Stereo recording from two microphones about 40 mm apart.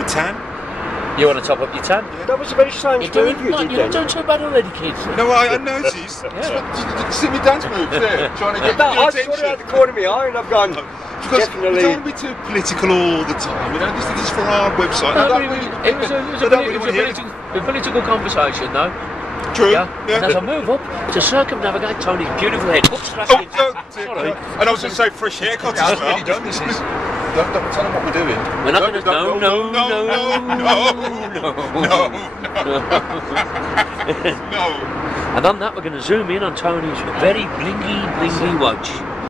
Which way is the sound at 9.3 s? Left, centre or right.
Centre.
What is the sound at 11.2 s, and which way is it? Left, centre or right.
Speech, centre.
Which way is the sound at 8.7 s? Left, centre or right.
Left.